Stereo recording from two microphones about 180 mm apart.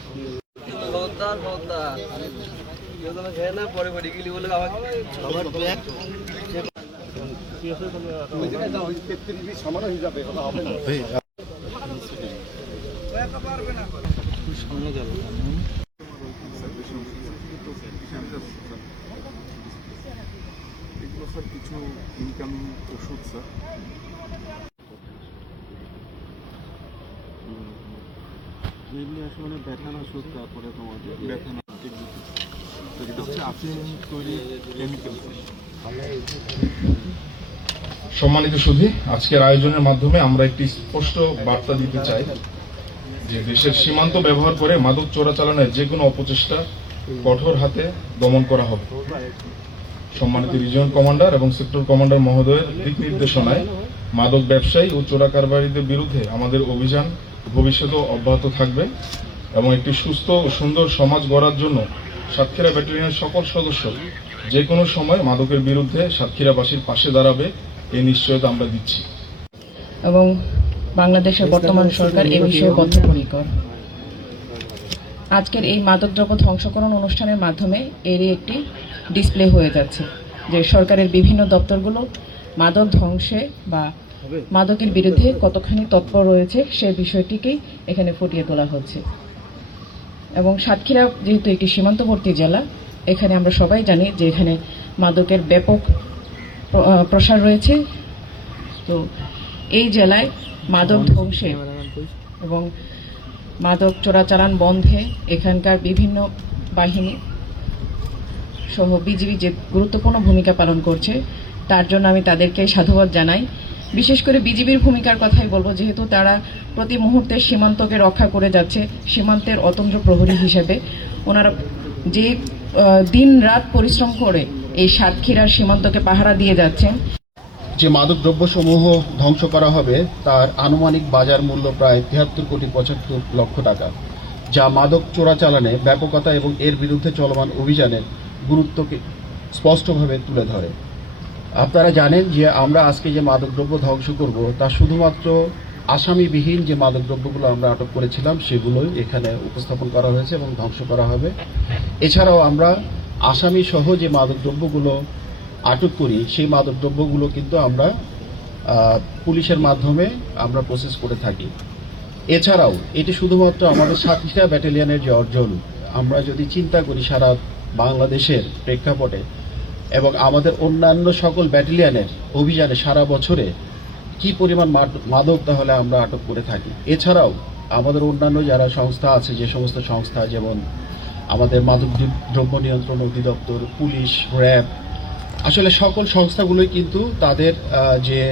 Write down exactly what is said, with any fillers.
সামনে যাবো এগুলো স্যার কিছু ইনকামিং ওষুধ স্যার যেগুলি আসলে মানে ব্যথানা ওষুধ তারপরে তোমাদের ব্যথানা যেটা হচ্ছে আফিম তৈরি কেমিক্যাল। সম্মানিত সুধী, আজকের আয়োজনের মাধ্যমে আমরা একটি স্পষ্ট বার্তা দিতে চাই যে দেশের সীমান্ত ব্যবহার করে মাদক চোরাচালানের যে কোনো অপচেষ্টা কঠোর হাতে দমন করা হবে। সম্মানিত রিজিয়ন কমান্ডার এবং সেক্টর কমান্ডার মহোদয়ের দিক নির্দেশনায় মাদক ব্যবসায়ী ও চোরা কারবারিদের বিরুদ্ধে আমাদের অভিযান ভবিষ্যতেও অব্যাহত থাকবে এবং একটি সুস্থ ও সুন্দর সমাজ গড়ার জন্য সাতক্ষীরা ব্যাটালিয়নের সকল সদস্য যে কোনো সময় মাদকের বিরুদ্ধে সাতক্ষীরাবাসীর পাশে দাঁড়াবে এই নিশ্চয়তা আমরা দিচ্ছি এবং বাংলাদেশের বর্তমান সরকার এ বিষয়ে বদ্ধপরিকর। আজকের এই মাদকদ্রব্য ধ্বংসকরণ অনুষ্ঠানের মাধ্যমে এরই একটি ডিসপ্লে হয়ে যাচ্ছে যে সরকারের বিভিন্ন দপ্তরগুলো মাদক ধ্বংসে বা মাদকের বিরুদ্ধে কতখানি তৎপর রয়েছে সে বিষয়টিকেই এখানে ফুটিয়ে তোলা হচ্ছে। এবং সাতক্ষীরা যেহেতু একটি সীমান্তবর্তী জেলা, এখানে আমরা সবাই জানি যে এখানে মাদকের ব্যাপক প্রসার রয়েছে। তো এই জেলায় মাদক ধ্বংসে এবং মাদক চোরাচালান বন্ধে এখানকার বিভিন্ন বাহিনী সহ বিজিবি যে গুরুত্বপূর্ণ ভূমিকা পালন করছে তার জন্য আমি তাদেরকে সাধুবাদ জানাই। বিশেষ করে বিজিবির ভূমিকার কথাই বলবো, যেহেতু তারা প্রতি মুহূর্তে সীমান্তকে রক্ষা করে যাচ্ছে সীমান্তের অতন্ত্র প্রহরী হিসেবে। ওনারা যে দিন রাত পরিশ্রম করে এই সাতক্ষীরার সীমান্তকে পাহারা দিয়ে যাচ্ছেন। যে মাদক দ্রব্যসমূহ ধ্বংস করা হবে তার আনুমানিক বাজার মূল্য প্রায় তিয়াত্তর কোটি পঁচাত্তর লক্ষ টাকা, যা মাদক চোরাচালানে ব্যাপকতা এবং এর বিরুদ্ধে চলমান অভিযানের গুরুত্বকে স্পষ্টভাবে তুলে ধরে। আপনারা জানেন যে আমরা আজকে যে মাদকদ্রব্য ধ্বংস করব তা শুধুমাত্র আসামিবিহীন যে মাদকদ্রব্যগুলো আমরা আটক করেছিলাম সেগুলোই এখানে উপস্থাপন করা হয়েছে এবং ধ্বংস করা হবে। এছাড়াও আমরা আসামি সহ যে মাদকদ্রব্যগুলো আটক করি সেই মাদকদ্রব্যগুলো কিন্তু আমরা পুলিশের মাধ্যমে আমরা প্রসেস করে থাকি। এছাড়াও এটি শুধুমাত্র আমাদের সাতক্ষীরা ব্যাটালিয়নের যে অর্জন, আমরা যদি চিন্তা করি সারা বাংলাদেশের প্রেক্ষাপটে এবং আমাদের অন্যান্য সকল ব্যাটালিয়নের অভিযানে সারা বছরে কি পরিমাণ মাদক তাহলে আমরা আটক করে থাকি। এছাড়াও আমাদের অন্যান্য যারা সংস্থা আছে, যে সমস্ত সংস্থা যেমন আমাদের মাদক দ্রব্য নিয়ন্ত্রণ অধিদপ্তর, পুলিশ, র্যাব, আসলে সকল সংস্থাগুলোই কিন্তু তাদের যে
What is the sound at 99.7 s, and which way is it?
Speech, 50° left (ahead or behind).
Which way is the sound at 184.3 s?
50° left (ahead or behind).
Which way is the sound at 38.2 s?
50° left (ahead or behind).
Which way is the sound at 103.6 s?
50° left (ahead or behind).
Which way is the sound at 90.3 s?
55° left (ahead or behind).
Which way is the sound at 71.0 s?
50° left (ahead or behind).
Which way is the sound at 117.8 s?
50° left (ahead or behind).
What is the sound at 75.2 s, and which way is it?
Speech, 55° left (ahead or behind).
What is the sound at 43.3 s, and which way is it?
A man's voice, 50° left (ahead or behind).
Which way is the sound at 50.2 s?
45° left (ahead or behind).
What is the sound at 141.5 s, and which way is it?
A man's voice, 45° left (ahead or behind).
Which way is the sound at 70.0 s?
50° left (ahead or behind).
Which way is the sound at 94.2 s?
50° left (ahead or behind).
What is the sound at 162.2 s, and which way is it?
A man's voice, 50° left (ahead or behind).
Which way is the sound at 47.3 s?
50° left (ahead or behind).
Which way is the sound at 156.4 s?
50° left (ahead or behind).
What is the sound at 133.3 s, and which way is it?
A woman's voice, 50° left (ahead or behind).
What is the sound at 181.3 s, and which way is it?
A man's voice, 50° left (ahead or behind).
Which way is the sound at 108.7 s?
55° left (ahead or behind).